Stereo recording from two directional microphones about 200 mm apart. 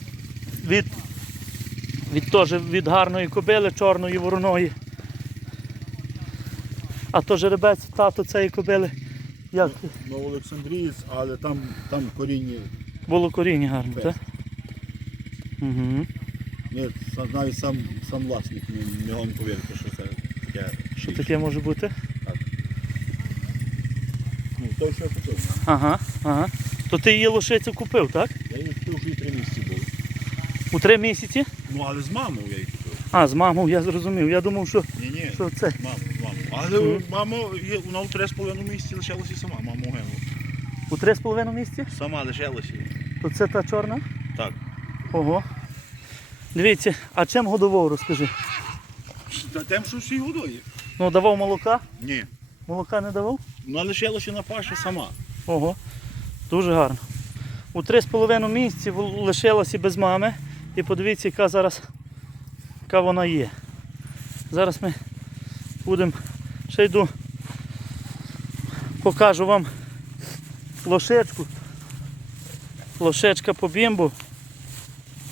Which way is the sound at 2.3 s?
Centre (ahead or behind).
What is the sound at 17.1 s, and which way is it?
Speech, 45° right (ahead or behind).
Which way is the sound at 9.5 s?
15° right (ahead or behind).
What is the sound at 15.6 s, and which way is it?
Speech, centre (ahead or behind).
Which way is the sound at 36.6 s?
30° left (ahead or behind).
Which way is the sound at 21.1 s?
Centre (ahead or behind).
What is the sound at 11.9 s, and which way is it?
Speech, 45° right (ahead or behind).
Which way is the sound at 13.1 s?
Centre (ahead or behind).